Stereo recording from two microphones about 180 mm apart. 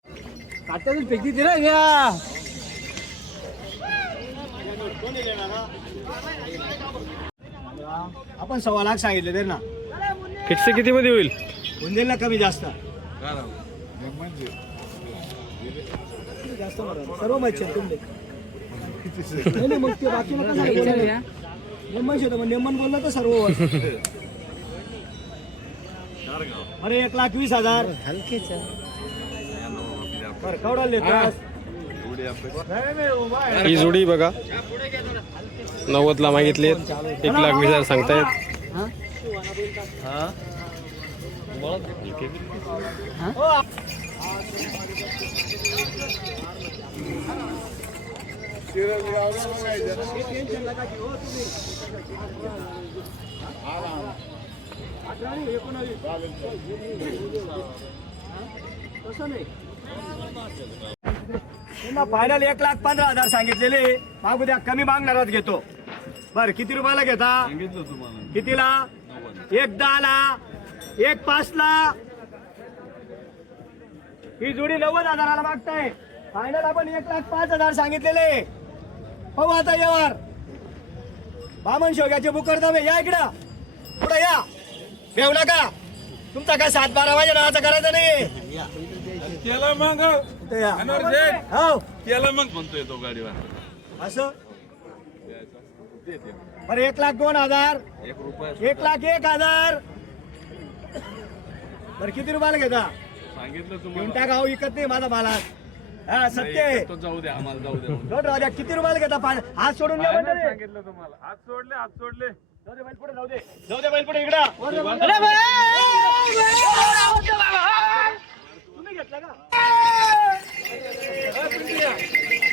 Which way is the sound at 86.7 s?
25° left (ahead or behind).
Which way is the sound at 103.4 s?
45° left (ahead or behind).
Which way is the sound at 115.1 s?
10° left (ahead or behind).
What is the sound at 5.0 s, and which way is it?
Speech, 35° left (ahead or behind).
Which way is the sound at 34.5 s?
55° left (ahead or behind).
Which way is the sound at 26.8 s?
25° left (ahead or behind).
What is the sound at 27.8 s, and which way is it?
Speech, 55° left (ahead or behind).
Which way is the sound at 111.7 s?
55° left (ahead or behind).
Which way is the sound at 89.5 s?
35° left (ahead or behind).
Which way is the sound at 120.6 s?
35° left (ahead or behind).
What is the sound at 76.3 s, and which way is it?
Speech, 25° left (ahead or behind).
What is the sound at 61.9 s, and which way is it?
Speech, 25° left (ahead or behind).